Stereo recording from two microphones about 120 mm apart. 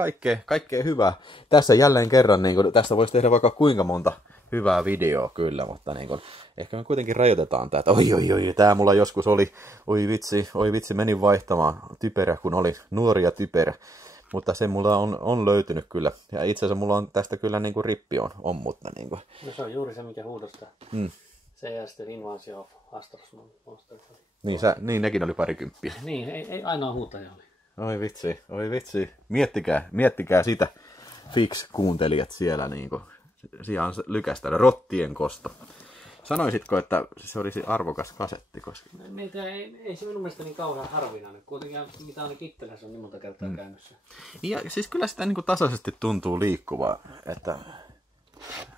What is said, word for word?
Kaikkea, kaikkea hyvää. Tässä jälleen kerran, niin kun, tästä voisi tehdä vaikka kuinka monta hyvää videoa kyllä, mutta niin kun, ehkä me kuitenkin rajoitetaan tätä. Oi, oi, oi, tää mulla joskus oli, oi vitsi, oi vitsi, menin vaihtamaan typerä, kun oli nuori ja typerä. Mutta se mulla on, on löytynyt kyllä. Ja itse asiassa mulla on tästä kyllä niin kuin rippi on, on mutta niin kuin. No se on juuri se, mikä huudosta. Mm. Se ja sitten Invasion of Astros Monsters. Niin, sä, niin nekin oli parikymppiä. Niin, ei, ei ainoa huutaja oli. Oi vitsi, oi vitsi. Miettikää, miettikää sitä, Fix-kuuntelijat siellä niin kuin. Siellä on lykästä, rottien kosto. Sanoisitko, että se olisi arvokas kasetti? Koska... Meitä ei, ei se minun mielestä niin kauhean harvinainen. Kuitenkin mitä on Kittelässä on niin monta kertaa mm. käynyt se. Ja siis kyllä sitä niin kuin tasaisesti tuntuu liikkuvaa. Että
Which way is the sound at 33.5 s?
15° left (ahead or behind).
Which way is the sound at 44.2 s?
5° right (ahead or behind).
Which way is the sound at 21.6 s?
25° left (ahead or behind).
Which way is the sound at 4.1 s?
15° left (ahead or behind).